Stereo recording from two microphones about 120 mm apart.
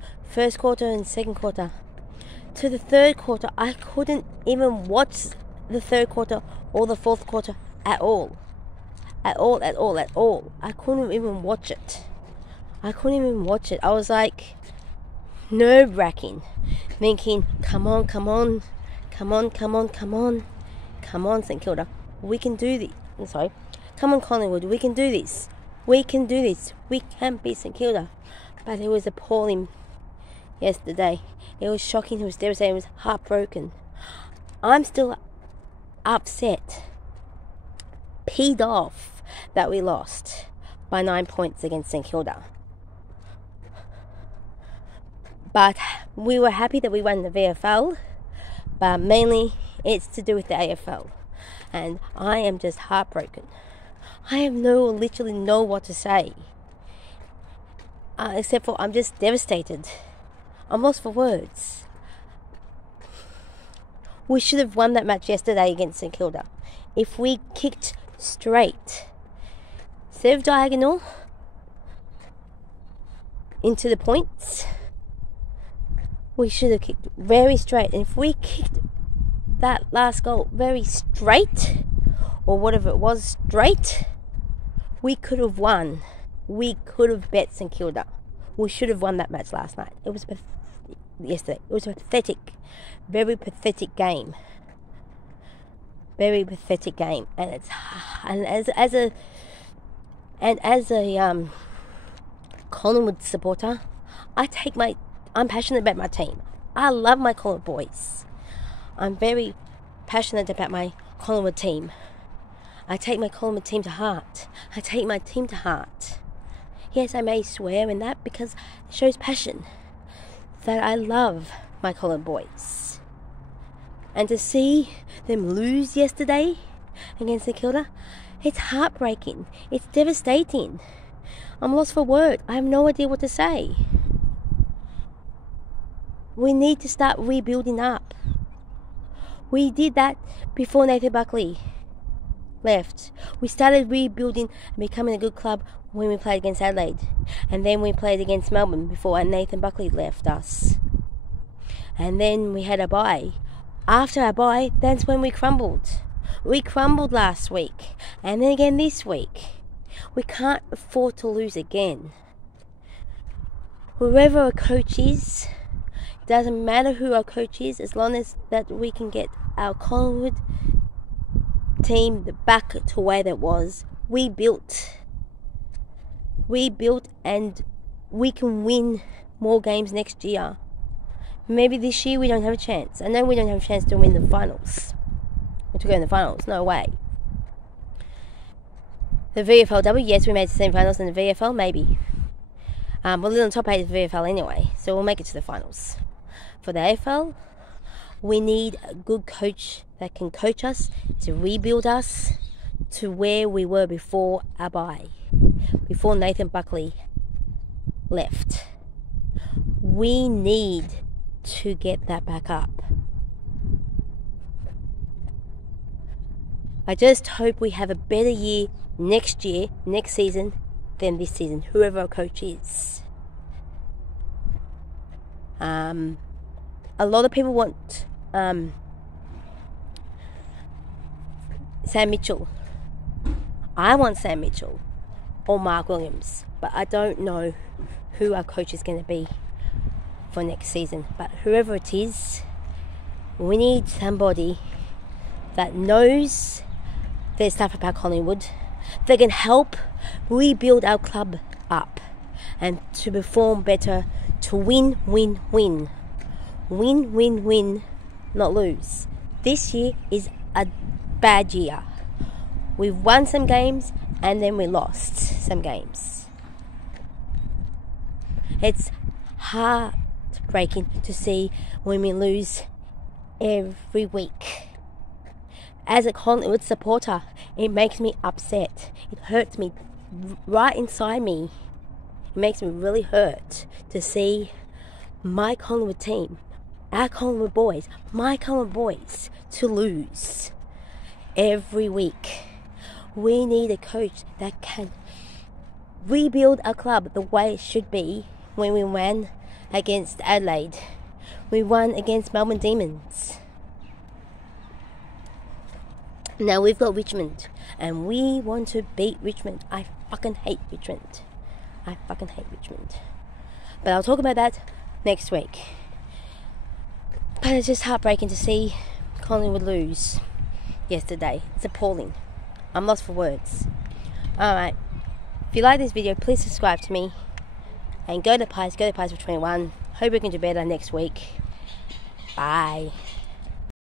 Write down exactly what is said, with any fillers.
first quarter and second quarter. To the third quarter, I couldn't even watch the third quarter or the fourth quarter at all. At all, at all, at all. I couldn't even watch it. I couldn't even watch it. I was like nerve-wracking, thinking, come on, come on, come on, come on, come on, come on, St Kilda, we can do this. I'm sorry, come on, Collingwood, we can do this. We can do this. We can beat St Kilda. But it was appalling yesterday. It was shocking. It was devastating. It was heartbroken. I'm still upset, peed off that we lost by nine points against St Kilda. But we were happy that we won the V F L. But mainly it's to do with the A F L. And I am just heartbroken. I have no, literally know what to say. Uh, except for I'm just devastated. I'm lost for words. We should have won that match yesterday against St Kilda. If we kicked straight, instead of diagonal, into the points, we should have kicked very straight. And if we kicked that last goal very straight, or whatever it was, straight, we could have won. We could have bet St Kilda. We should have won that match last night. It was pathetic. Yesterday, it was a pathetic, very pathetic game. Very pathetic game, and it's and as as a and as a um, Collingwood supporter, I take my I'm passionate about my team. I love my Collingwood boys. I'm very passionate about my Collingwood team. I take my Collingwood team to heart. I take my team to heart. Yes, I may swear in that because it shows passion. That I love my Collingwood boys. And to see them lose yesterday against St Kilda, it's heartbreaking. It's devastating. I'm lost for words. I have no idea what to say. We need to start rebuilding up. We did that before Nathan Buckley left. We started rebuilding and becoming a good club when we played against Adelaide, and then we played against Melbourne before Nathan Buckley left us, and then we had a bye. After our bye, that's when we crumbled. We crumbled last week, and then again this week. We can't afford to lose again. Whoever a coach is, it doesn't matter who our coach is, as long as that we can get our Collingwood team back to where it was. We built We built and we can win more games next year. Maybe this year we don't have a chance. I know we don't have a chance to win the finals. Or to go in the finals. No way. The V F L W, yes, we made the semi-finals, and the V F L, maybe. Um, we're on top eight of the V F L anyway, so we'll make it to the finals. For the A F L, we need a good coach that can coach us to rebuild us to where we were before Abai, before Nathan Buckley left. We need to get that back up. I just hope we have a better year next year, next season, than this season, whoever our coach is. Um, a lot of people want um, Sam Mitchell. I want Sam Mitchell or Mark Williams, but I don't know who our coach is going to be for next season. But whoever it is, we need somebody that knows their stuff about Collingwood, that can help rebuild our club up and to perform better, to win, win, win. Win, win, win, not lose. This year is a bad year. We've won some games and then we lost some games. It's heartbreaking to see when we lose every week. As a Collingwood supporter, it makes me upset. It hurts me right inside me. It makes me really hurt to see my Collingwood team, our Collingwood boys, my Collingwood boys, to lose every week. We need a coach that can rebuild our club the way it should be. When we won against Adelaide, we won against Melbourne Demons. Now we've got Richmond, and we want to beat Richmond. I fucking hate Richmond. I fucking hate Richmond. But I'll talk about that next week. But it's just heartbreaking to see Collingwood lose yesterday. It's appalling. I'm lost for words. Alright. If you like this video, please subscribe to me. And go to Pies, go to Pies for twenty-one. Hope we can do better next week. Bye.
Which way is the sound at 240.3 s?
10° right (ahead or behind).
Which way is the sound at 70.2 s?
10° right (ahead or behind).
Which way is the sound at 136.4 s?
5° right (ahead or behind).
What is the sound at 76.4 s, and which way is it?
Speech, 10° right (ahead or behind).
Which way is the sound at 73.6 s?
20° right (ahead or behind).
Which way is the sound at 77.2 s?
25° right (ahead or behind).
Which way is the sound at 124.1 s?
10° right (ahead or behind).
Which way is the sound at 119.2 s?
10° right (ahead or behind).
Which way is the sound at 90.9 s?
10° right (ahead or behind).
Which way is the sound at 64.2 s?
10° right (ahead or behind).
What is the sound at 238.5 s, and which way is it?
Speech, 10° right (ahead or behind).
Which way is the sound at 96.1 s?
15° right (ahead or behind).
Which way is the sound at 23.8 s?
15° right (ahead or behind).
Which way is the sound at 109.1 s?
10° left (ahead or behind).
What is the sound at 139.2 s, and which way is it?
A woman's voice, 10° right (ahead or behind).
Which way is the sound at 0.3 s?
10° right (ahead or behind).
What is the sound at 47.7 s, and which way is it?
Speech, 15° right (ahead or behind).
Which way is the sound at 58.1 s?
10° right (ahead or behind).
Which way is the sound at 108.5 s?
10° right (ahead or behind).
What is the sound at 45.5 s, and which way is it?
Speech, 10° right (ahead or behind).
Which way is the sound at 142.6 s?
5° right (ahead or behind).